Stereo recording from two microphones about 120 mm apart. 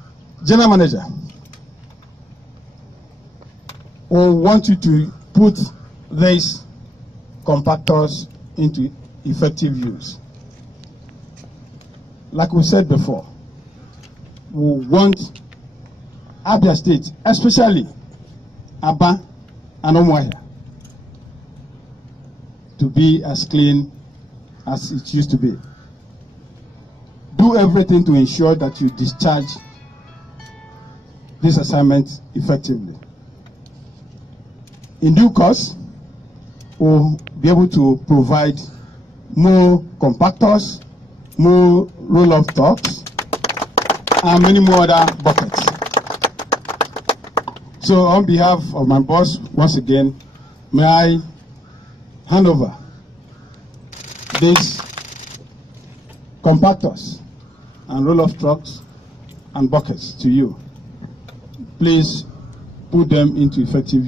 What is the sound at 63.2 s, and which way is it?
A man's voice, 45° left (ahead or behind).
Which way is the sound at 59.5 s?
35° left (ahead or behind).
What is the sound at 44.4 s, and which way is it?
A man's voice, 40° left (ahead or behind).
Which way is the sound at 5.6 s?
25° left (ahead or behind).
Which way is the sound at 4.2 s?
40° left (ahead or behind).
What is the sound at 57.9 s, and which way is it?
A man's voice, 40° left (ahead or behind).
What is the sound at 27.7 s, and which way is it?
Speech, 30° left (ahead or behind).